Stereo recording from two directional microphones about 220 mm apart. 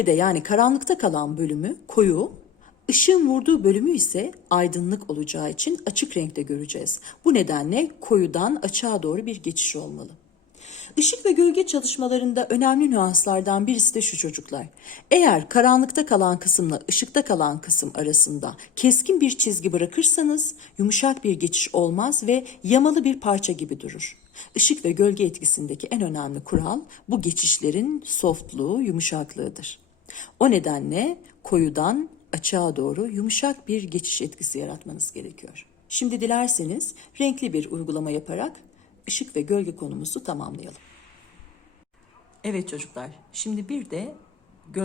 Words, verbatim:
Yani karanlıkta kalan bölümü koyu, ışığın vurduğu bölümü ise aydınlık olacağı için açık renkte göreceğiz. Bu nedenle koyudan açığa doğru bir geçiş olmalı. Işık ve gölge çalışmalarında önemli nüanslardan birisi de şu çocuklar. Eğer karanlıkta kalan kısımla ışıkta kalan kısım arasında keskin bir çizgi bırakırsanız yumuşak bir geçiş olmaz ve yamalı bir parça gibi durur. Işık ve gölge etkisindeki en önemli kural bu geçişlerin softluğu, yumuşaklığıdır. O nedenle koyudan açığa doğru yumuşak bir geçiş etkisi yaratmanız gerekiyor. Şimdi dilerseniz renkli bir uygulama yaparak ışık ve gölge konumuzu tamamlayalım. Evet çocuklar, şimdi bir de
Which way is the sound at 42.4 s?
Centre (ahead or behind).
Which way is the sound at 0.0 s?
35° left (ahead or behind).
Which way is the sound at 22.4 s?
35° left (ahead or behind).